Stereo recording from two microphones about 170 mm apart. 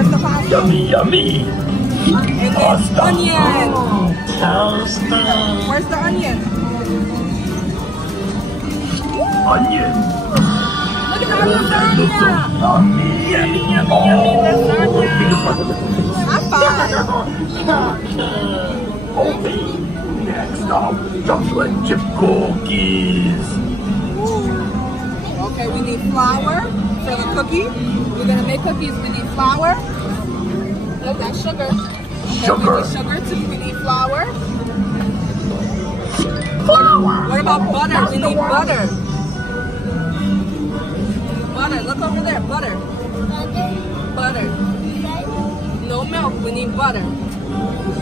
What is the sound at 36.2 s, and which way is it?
Music, 20° right (ahead or behind).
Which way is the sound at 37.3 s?
Centre (ahead or behind).